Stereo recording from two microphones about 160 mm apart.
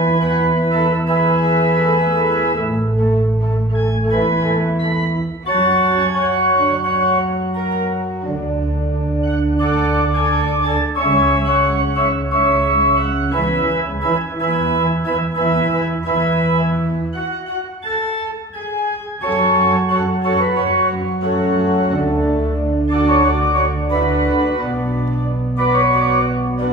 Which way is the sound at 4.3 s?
20° left (ahead or behind).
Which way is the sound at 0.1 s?
35° left (ahead or behind).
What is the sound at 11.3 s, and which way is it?
Organ, 10° left (ahead or behind).